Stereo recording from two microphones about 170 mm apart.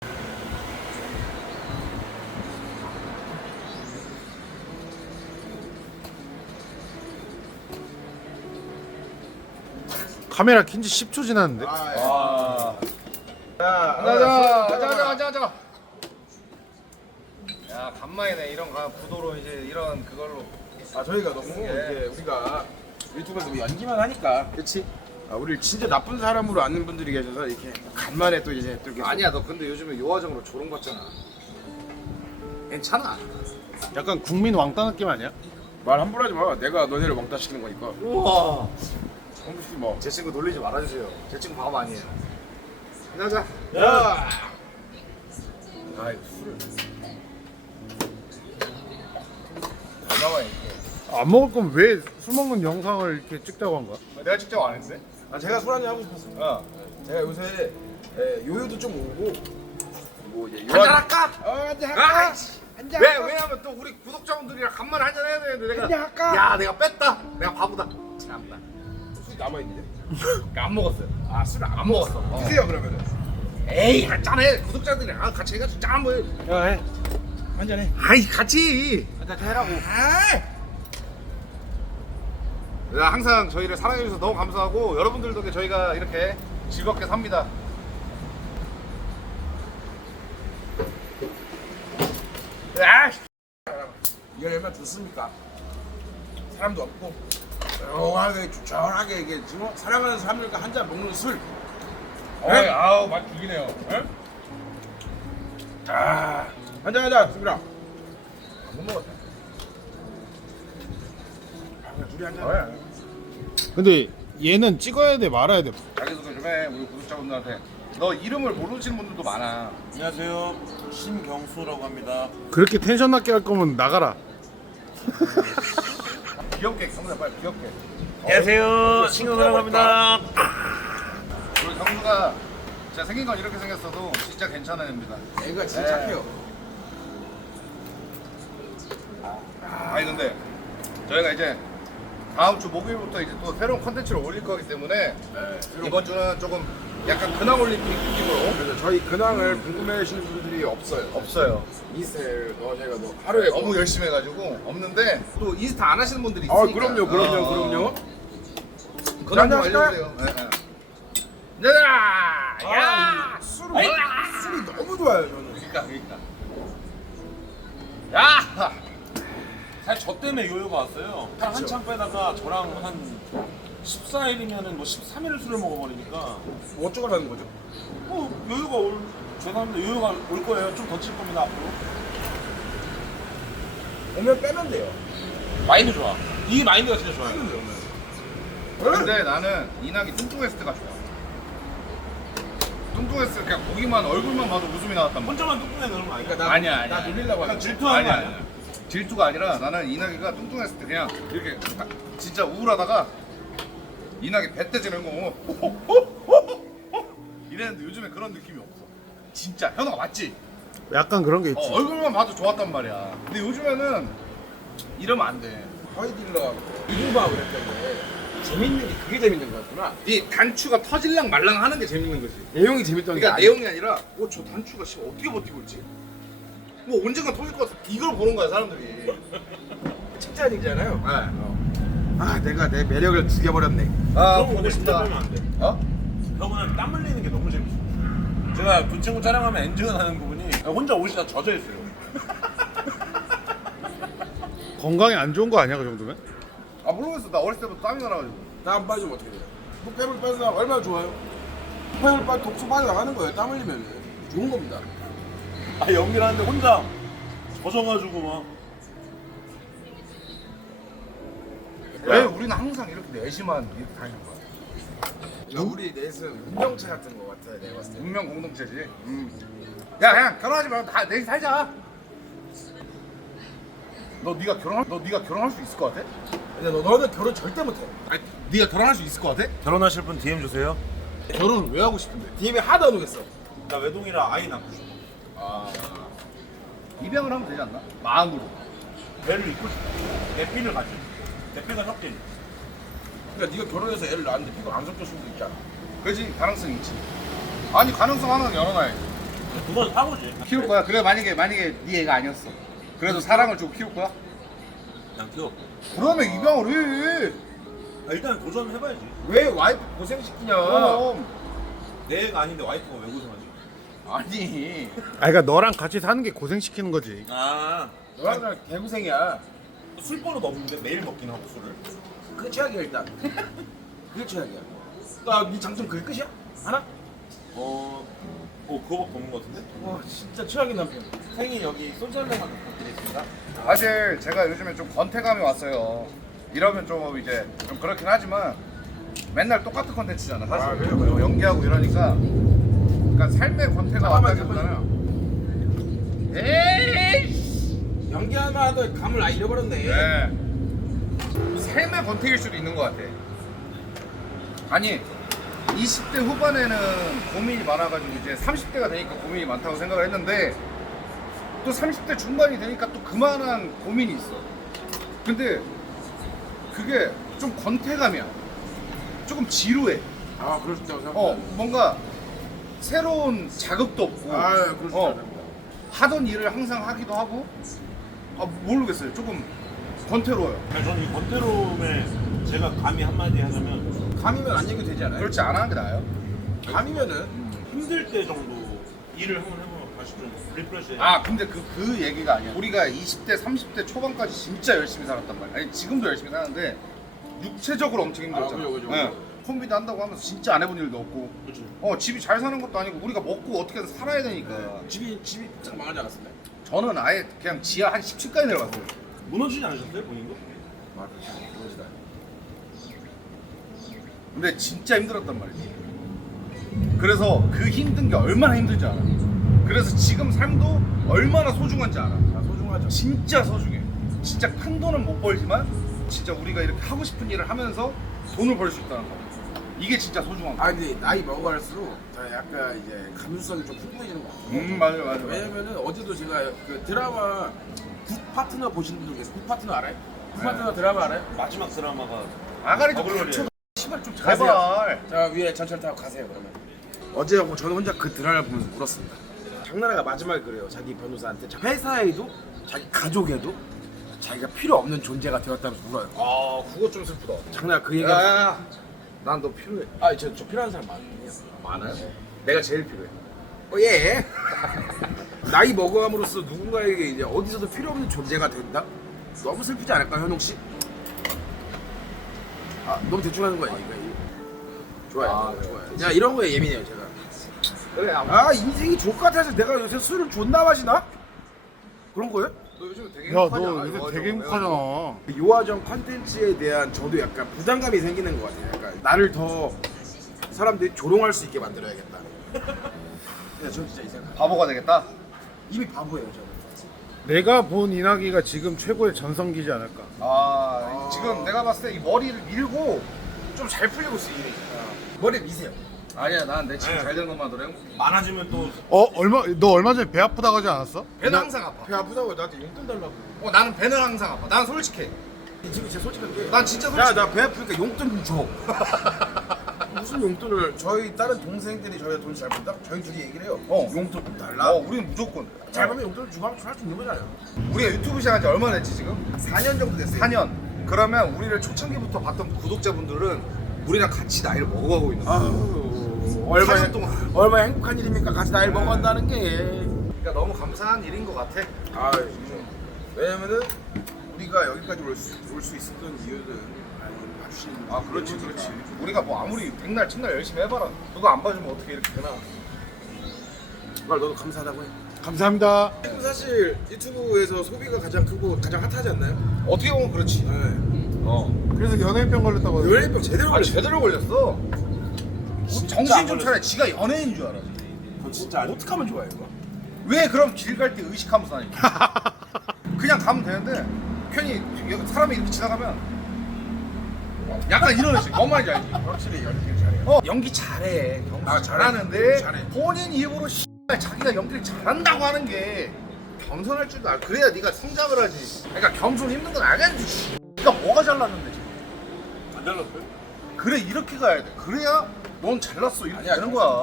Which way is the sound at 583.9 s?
5° right (ahead or behind).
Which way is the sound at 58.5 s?
20° left (ahead or behind).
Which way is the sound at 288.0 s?
10° right (ahead or behind).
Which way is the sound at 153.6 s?
20° right (ahead or behind).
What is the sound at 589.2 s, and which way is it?
Speech, centre (ahead or behind).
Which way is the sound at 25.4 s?
10° left (ahead or behind).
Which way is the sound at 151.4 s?
15° right (ahead or behind).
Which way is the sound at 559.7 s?
35° left (ahead or behind).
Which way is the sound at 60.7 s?
20° right (ahead or behind).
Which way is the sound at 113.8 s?
25° right (ahead or behind).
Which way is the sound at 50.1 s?
15° left (ahead or behind).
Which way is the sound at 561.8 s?
10° right (ahead or behind).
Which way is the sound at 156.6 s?
10° left (ahead or behind).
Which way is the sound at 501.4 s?
Centre (ahead or behind).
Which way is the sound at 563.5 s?
40° left (ahead or behind).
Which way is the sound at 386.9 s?
20° left (ahead or behind).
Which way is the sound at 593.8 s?
15° right (ahead or behind).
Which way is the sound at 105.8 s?
10° left (ahead or behind).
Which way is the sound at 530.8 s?
5° right (ahead or behind).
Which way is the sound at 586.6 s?
20° right (ahead or behind).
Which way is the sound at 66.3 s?
15° right (ahead or behind).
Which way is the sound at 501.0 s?
20° left (ahead or behind).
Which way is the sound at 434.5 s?
5° right (ahead or behind).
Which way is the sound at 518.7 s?
20° right (ahead or behind).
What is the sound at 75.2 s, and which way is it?
Speech, 20° right (ahead or behind).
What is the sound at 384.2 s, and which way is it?
Speech, 20° left (ahead or behind).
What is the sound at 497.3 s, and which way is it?
A man's voice, 10° right (ahead or behind).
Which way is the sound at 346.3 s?
Centre (ahead or behind).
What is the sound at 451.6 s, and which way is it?
Speech, 10° left (ahead or behind).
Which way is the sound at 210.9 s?
20° right (ahead or behind).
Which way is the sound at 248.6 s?
15° left (ahead or behind).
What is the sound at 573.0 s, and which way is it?
Speech, centre (ahead or behind).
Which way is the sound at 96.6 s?
15° left (ahead or behind).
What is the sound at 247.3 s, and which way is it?
A man's voice, 5° right (ahead or behind).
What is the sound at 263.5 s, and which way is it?
Speech, 10° right (ahead or behind).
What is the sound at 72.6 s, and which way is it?
A man's voice, 10° left (ahead or behind).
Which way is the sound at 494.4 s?
Centre (ahead or behind).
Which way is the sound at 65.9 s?
10° left (ahead or behind).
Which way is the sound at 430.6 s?
15° left (ahead or behind).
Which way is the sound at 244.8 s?
5° right (ahead or behind).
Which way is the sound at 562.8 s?
75° left (ahead or behind).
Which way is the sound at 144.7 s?
20° right (ahead or behind).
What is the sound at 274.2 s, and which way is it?
Speech, 10° right (ahead or behind).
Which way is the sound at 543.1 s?
5° left (ahead or behind).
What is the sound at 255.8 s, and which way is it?
Speech, 30° right (ahead or behind).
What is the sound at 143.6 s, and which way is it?
Speech, 10° right (ahead or behind).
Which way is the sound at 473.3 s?
10° left (ahead or behind).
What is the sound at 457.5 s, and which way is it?
A man's voice, 10° left (ahead or behind).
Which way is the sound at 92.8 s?
5° left (ahead or behind).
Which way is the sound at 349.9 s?
Centre (ahead or behind).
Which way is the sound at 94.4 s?
20° left (ahead or behind).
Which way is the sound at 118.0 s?
5° left (ahead or behind).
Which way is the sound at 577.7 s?
Centre (ahead or behind).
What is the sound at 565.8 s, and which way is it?
A man's voice, centre (ahead or behind).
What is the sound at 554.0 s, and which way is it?
A man's voice, 15° left (ahead or behind).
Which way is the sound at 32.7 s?
20° right (ahead or behind).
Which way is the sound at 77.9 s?
15° right (ahead or behind).